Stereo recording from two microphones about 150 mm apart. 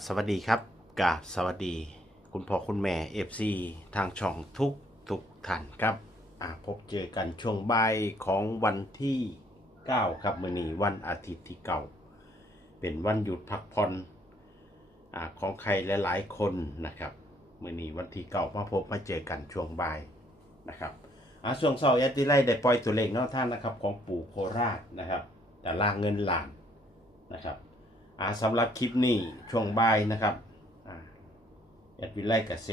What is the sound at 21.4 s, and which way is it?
Speech, 35° left (ahead or behind).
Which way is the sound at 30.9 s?
25° left (ahead or behind).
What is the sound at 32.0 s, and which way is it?
Speech, 25° left (ahead or behind).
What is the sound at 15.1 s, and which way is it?
Speech, 15° left (ahead or behind).